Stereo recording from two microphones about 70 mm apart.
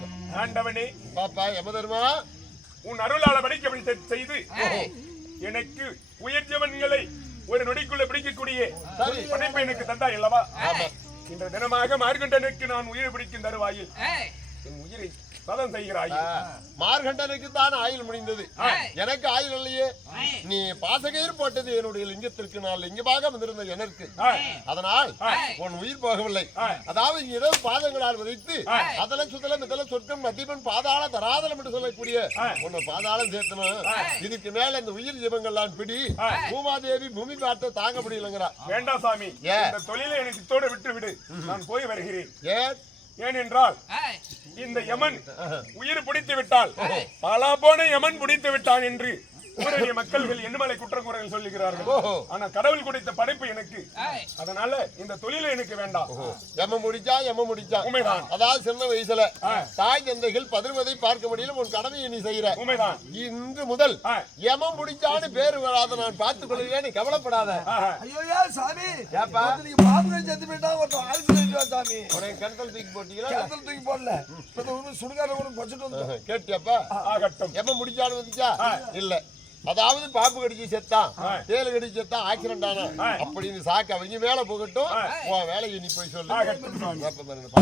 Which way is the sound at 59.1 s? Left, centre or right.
Centre.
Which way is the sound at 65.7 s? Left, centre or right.
Centre.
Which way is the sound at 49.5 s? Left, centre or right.
Centre.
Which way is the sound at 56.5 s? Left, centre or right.
Centre.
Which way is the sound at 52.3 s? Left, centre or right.
Centre.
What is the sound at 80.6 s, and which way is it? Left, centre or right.
A man's voice, centre.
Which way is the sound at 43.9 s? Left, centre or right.
Centre.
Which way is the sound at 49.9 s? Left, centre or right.
Centre.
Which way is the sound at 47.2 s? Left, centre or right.
Centre.